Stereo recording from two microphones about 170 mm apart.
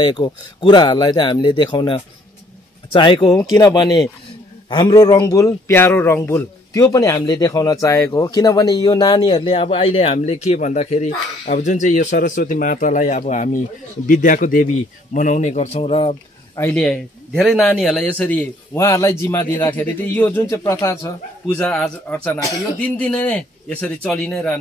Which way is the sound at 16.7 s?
5° left (ahead or behind).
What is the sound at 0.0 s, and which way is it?
A man's voice, 30° left (ahead or behind).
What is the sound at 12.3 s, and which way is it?
Speech, 50° left (ahead or behind).